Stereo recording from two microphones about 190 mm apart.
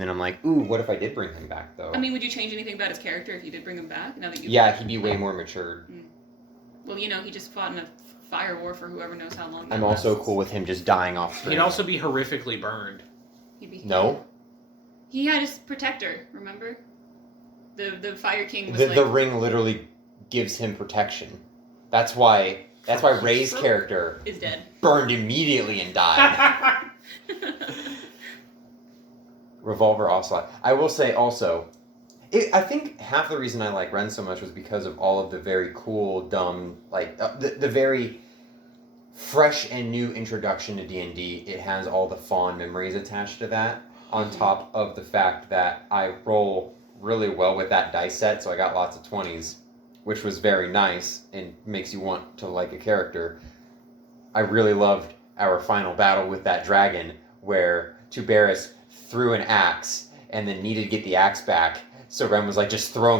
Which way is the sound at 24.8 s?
25° right (ahead or behind).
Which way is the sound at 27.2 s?
55° right (ahead or behind).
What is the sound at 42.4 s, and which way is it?
Speech, 25° right (ahead or behind).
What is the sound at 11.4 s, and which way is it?
Speech, 20° left (ahead or behind).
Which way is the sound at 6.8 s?
55° right (ahead or behind).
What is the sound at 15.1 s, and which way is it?
A woman's voice, 50° right (ahead or behind).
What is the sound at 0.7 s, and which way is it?
Speech, 20° right (ahead or behind).